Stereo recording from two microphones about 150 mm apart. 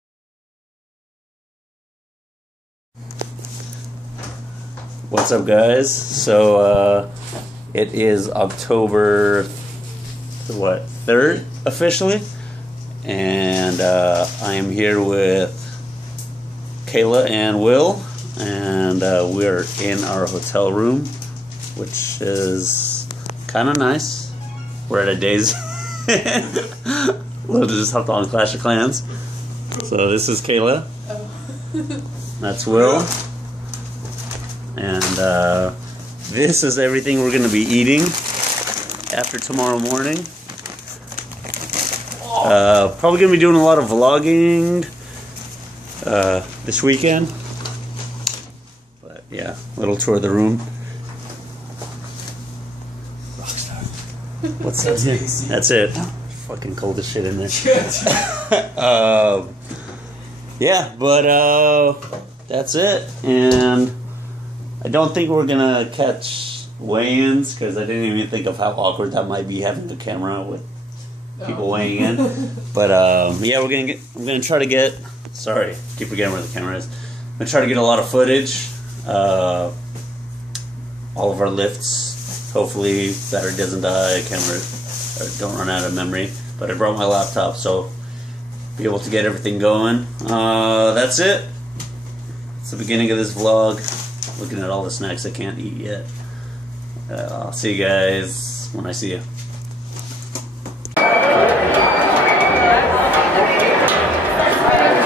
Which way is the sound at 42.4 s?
Centre (ahead or behind).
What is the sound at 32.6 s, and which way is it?
Speech, 20° right (ahead or behind).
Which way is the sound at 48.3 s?
Centre (ahead or behind).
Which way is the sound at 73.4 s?
25° right (ahead or behind).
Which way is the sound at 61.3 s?
70° right (ahead or behind).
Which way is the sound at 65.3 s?
30° right (ahead or behind).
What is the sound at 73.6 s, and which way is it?
Speech, 10° right (ahead or behind).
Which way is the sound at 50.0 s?
10° right (ahead or behind).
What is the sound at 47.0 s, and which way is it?
Speech, 55° right (ahead or behind).